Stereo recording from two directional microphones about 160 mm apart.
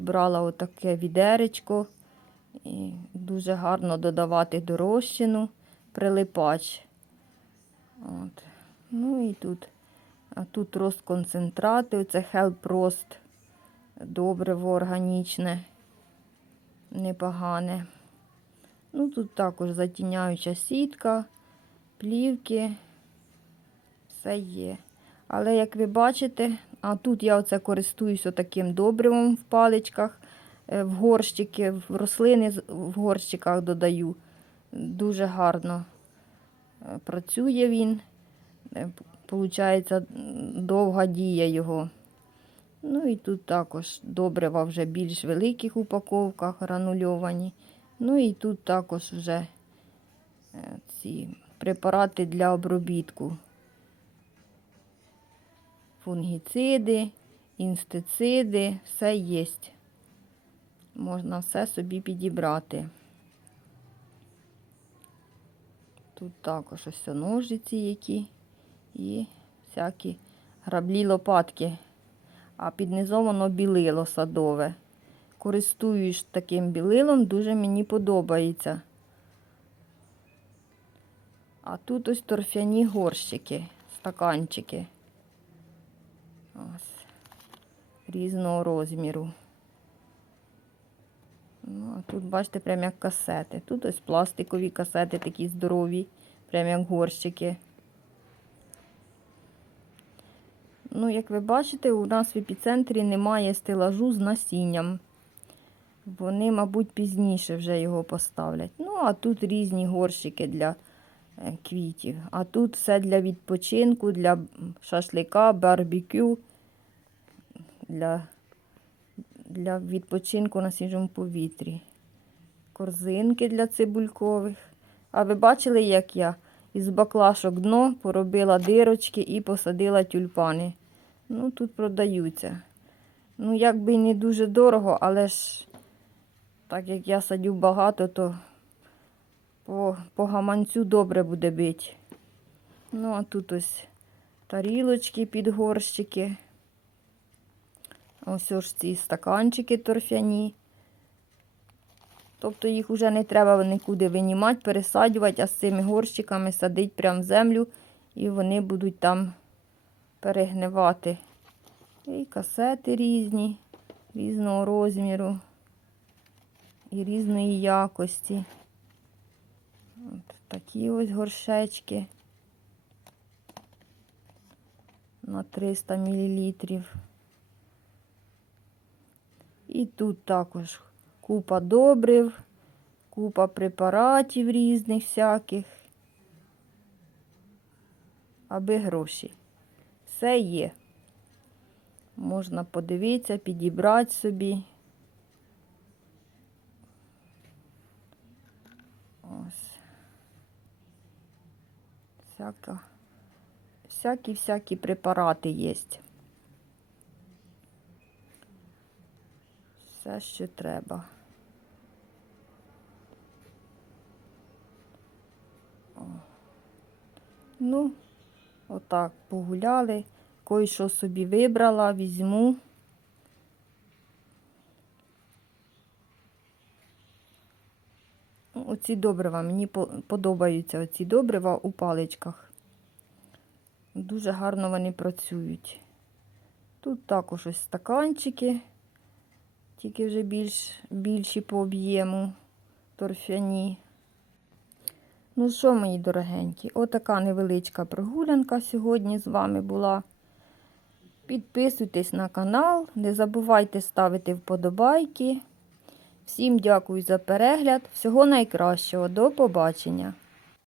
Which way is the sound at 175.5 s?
15° right (ahead or behind).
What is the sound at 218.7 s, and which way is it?
Speech, 15° right (ahead or behind).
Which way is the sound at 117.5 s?
15° right (ahead or behind).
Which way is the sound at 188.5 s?
15° right (ahead or behind).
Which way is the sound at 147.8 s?
10° right (ahead or behind).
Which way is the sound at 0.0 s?
10° right (ahead or behind).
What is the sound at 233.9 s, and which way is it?
Speech, 15° right (ahead or behind).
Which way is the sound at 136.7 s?
15° right (ahead or behind).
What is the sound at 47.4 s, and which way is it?
A woman's voice, 10° right (ahead or behind).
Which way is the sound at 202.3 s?
15° right (ahead or behind).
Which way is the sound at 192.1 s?
10° right (ahead or behind).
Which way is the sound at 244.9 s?
20° right (ahead or behind).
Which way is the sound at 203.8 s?
15° right (ahead or behind).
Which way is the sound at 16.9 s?
10° right (ahead or behind).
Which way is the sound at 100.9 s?
10° right (ahead or behind).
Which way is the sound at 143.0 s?
10° right (ahead or behind).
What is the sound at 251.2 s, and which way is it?
A woman's voice, 15° right (ahead or behind).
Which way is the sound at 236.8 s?
15° right (ahead or behind).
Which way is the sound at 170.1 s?
15° right (ahead or behind).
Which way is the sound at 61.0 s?
5° right (ahead or behind).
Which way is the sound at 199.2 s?
5° right (ahead or behind).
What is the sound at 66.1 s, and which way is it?
A woman's voice, 10° right (ahead or behind).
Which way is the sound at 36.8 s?
10° right (ahead or behind).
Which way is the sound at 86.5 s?
10° right (ahead or behind).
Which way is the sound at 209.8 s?
15° right (ahead or behind).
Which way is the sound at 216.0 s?
5° right (ahead or behind).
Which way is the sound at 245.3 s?
20° right (ahead or behind).